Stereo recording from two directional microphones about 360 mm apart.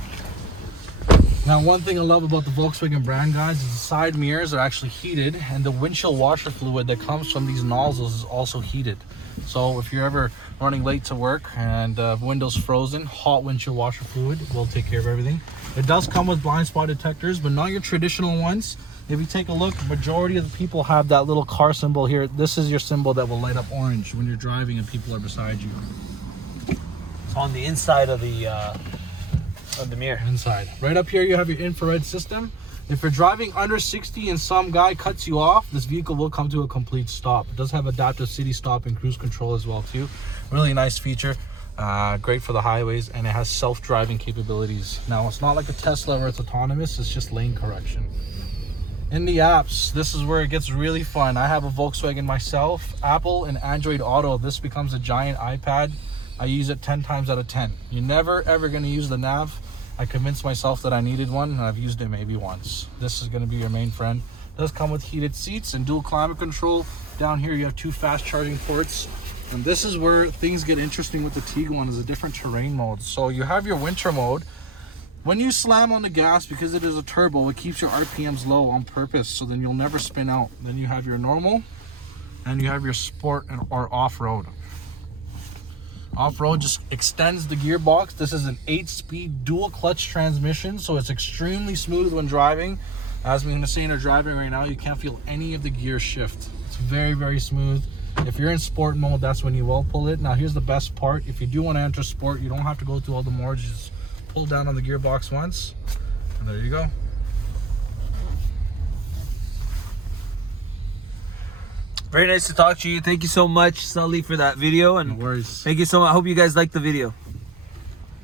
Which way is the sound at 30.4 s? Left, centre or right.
Right.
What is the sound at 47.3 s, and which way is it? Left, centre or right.
Speech, right.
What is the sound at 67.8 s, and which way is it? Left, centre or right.
Speech, right.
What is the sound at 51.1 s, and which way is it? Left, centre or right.
Speech, centre.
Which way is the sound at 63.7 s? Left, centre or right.
Centre.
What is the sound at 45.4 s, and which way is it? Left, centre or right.
Speech, right.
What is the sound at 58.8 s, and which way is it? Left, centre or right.
Speech, centre.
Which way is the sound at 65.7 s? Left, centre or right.
Centre.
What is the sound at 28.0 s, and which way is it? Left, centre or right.
Speech, centre.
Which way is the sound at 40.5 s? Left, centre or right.
Centre.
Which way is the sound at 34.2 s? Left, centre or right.
Centre.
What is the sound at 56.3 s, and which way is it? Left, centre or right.
Speech, centre.